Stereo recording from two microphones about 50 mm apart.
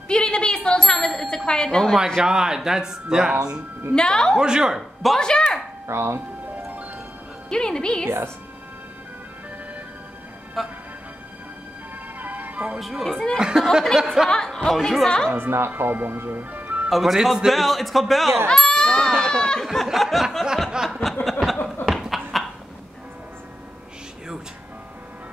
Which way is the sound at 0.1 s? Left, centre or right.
Centre.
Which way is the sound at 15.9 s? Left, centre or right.
Right.